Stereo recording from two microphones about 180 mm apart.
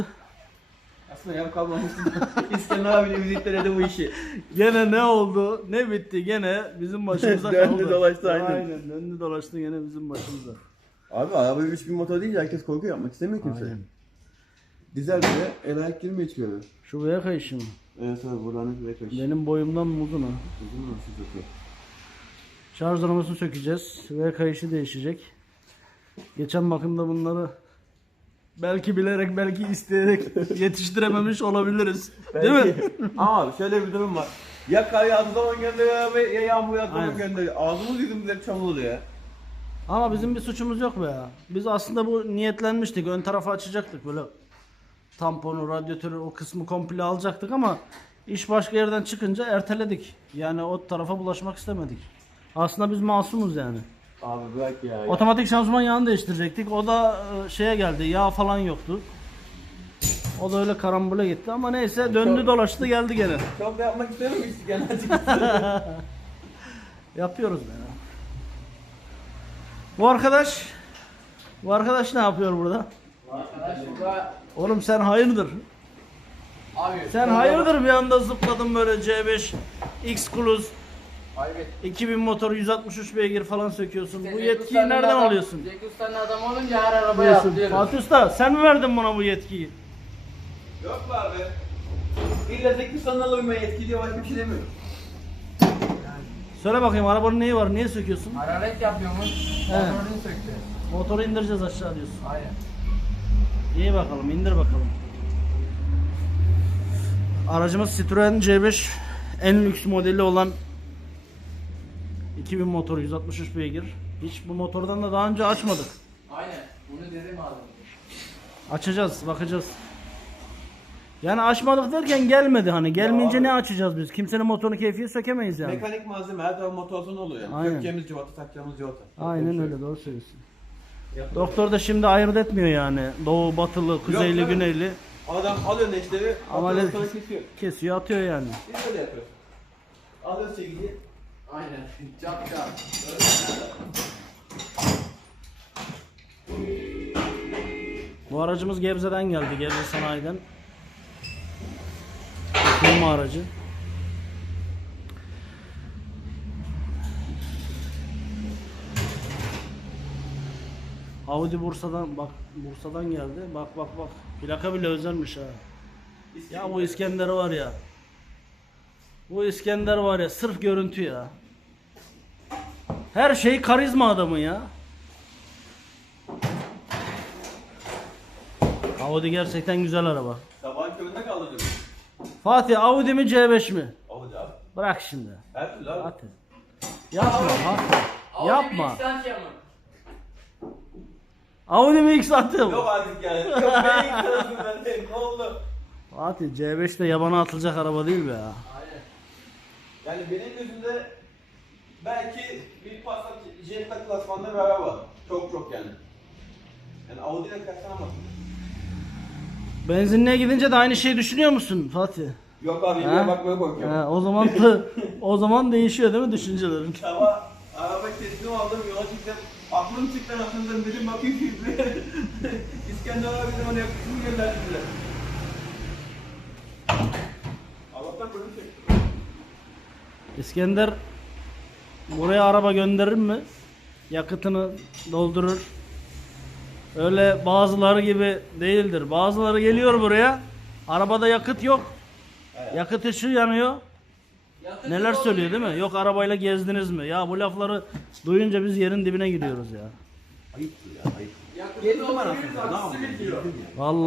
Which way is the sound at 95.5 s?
Centre (ahead or behind).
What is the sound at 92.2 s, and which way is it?
Mechanisms, centre (ahead or behind).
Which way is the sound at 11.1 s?
20° right (ahead or behind).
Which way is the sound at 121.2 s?
Centre (ahead or behind).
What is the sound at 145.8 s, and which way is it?
Door, centre (ahead or behind).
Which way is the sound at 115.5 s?
5° right (ahead or behind).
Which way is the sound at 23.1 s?
5° right (ahead or behind).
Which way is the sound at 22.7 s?
5° right (ahead or behind).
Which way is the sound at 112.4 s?
Centre (ahead or behind).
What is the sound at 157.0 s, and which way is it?
Vehicle, centre (ahead or behind).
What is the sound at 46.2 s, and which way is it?
A man's voice, centre (ahead or behind).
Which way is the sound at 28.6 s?
Centre (ahead or behind).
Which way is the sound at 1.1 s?
Centre (ahead or behind).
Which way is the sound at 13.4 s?
Centre (ahead or behind).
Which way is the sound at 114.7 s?
20° left (ahead or behind).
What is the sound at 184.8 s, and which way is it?
A man's voice, 10° right (ahead or behind).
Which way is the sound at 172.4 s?
Centre (ahead or behind).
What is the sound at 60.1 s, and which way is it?
Speech, centre (ahead or behind).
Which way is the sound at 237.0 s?
Centre (ahead or behind).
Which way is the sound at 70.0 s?
Centre (ahead or behind).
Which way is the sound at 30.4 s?
Centre (ahead or behind).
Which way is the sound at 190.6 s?
Centre (ahead or behind).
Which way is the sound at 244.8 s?
Centre (ahead or behind).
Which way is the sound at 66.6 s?
Centre (ahead or behind).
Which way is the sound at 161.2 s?
Centre (ahead or behind).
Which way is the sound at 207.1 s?
Centre (ahead or behind).